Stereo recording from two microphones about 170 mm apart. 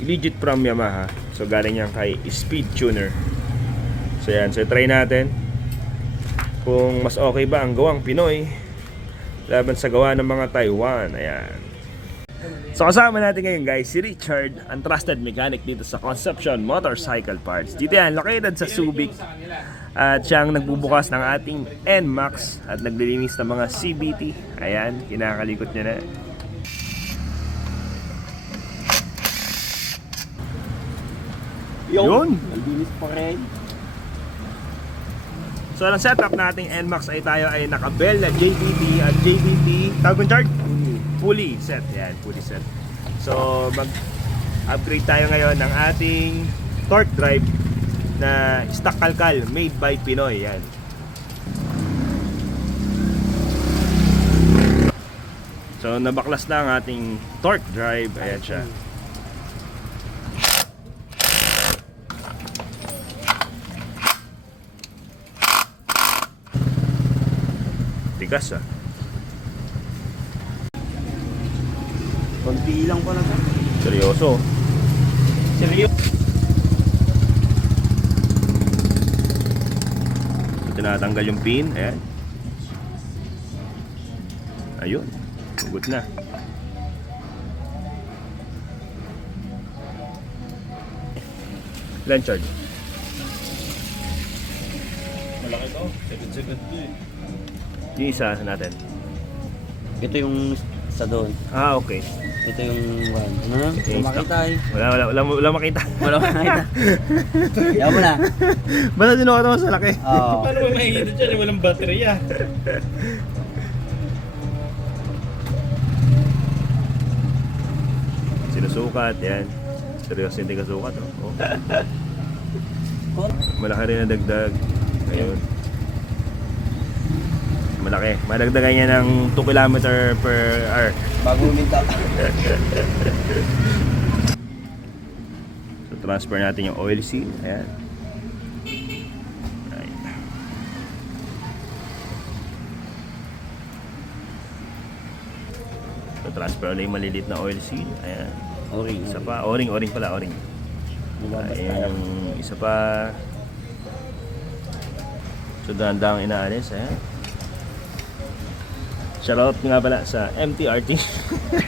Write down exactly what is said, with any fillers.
legit from Yamaha. So galing yan kay Speed Tuner. So yan, so try natin kung mas okay ba ang gawang Pinoy laban sa gawa ng mga Taiwan. Ayan. So kasama natin ngayon guys si Richard, ang trusted mechanic dito sa Concepcion Motorcycle Parts. Dito yan, located sa Subic. At siyang nagbubukas ng ating N MAX at naglilinis ng mga C B T. Ayan, kinakalikot niya na. Yun! Naglinis pa rin. So ang setup nating N MAX ay tayo ay naka-bell na J B T at J B T tawag kong chart? Pulley set. Yan, pulley set. So mag-upgrade tayo ngayon ng ating torque drive na stock kalkal made by Pinoy. Yan. So nabaklas na ang ating torque drive. Ayan siya. Tigas ah. Konti lang pala ka. Seryoso. Seryoso. So, tinatanggal yung pin. Ayan. Ayun. Hugot na. Ilan charge? Malaki to. Second-second to eh. Yung isa natin. Ito yung sa doon. Ah, okay. Ito yung one. Ano? Okay, wala makita eh. Wala, wala, wala, wala makita. Wala makita. Yaw mo na. Basta din ako naman sa laki. Oo. Paano ba mahihito dyan? Walang baterya. Sinusukat, yan. Seryoso hindi ka sukat. Oh. Malaki rin na dagdag. Ayun. Malaki. Madagdagan niya ng two kilometers per hour. Bago uminta. So transfer natin yung oil seal. Ayan. Ayan. So transfer ulit yung maliliit na oil seal. Ayan. O-ring. Isa pa. O-ring. O-ring pala. O-ring. Ayan. Isa pa. So dahan-dahang inaalis. Ayan. Shoutout nga pala sa M T R T.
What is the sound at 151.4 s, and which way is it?
Speech, 15° left (ahead or behind).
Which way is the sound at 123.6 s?
15° left (ahead or behind).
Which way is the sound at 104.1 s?
20° left (ahead or behind).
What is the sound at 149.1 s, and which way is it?
Speech, 10° left (ahead or behind).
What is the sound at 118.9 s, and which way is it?
Speech, 15° left (ahead or behind).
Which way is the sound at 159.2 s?
25° left (ahead or behind).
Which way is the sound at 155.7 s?
15° left (ahead or behind).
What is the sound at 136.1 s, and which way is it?
Speech, 5° left (ahead or behind).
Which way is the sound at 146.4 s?
10° left (ahead or behind).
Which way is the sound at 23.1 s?
15° left (ahead or behind).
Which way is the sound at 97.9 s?
10° left (ahead or behind).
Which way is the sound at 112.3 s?
20° left (ahead or behind).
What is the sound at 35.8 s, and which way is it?
Speech, 10° left (ahead or behind).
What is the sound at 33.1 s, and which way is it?
Speech, 25° left (ahead or behind).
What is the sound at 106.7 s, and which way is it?
Speech, 20° left (ahead or behind).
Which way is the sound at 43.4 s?
15° left (ahead or behind).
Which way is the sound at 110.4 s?
60° left (ahead or behind).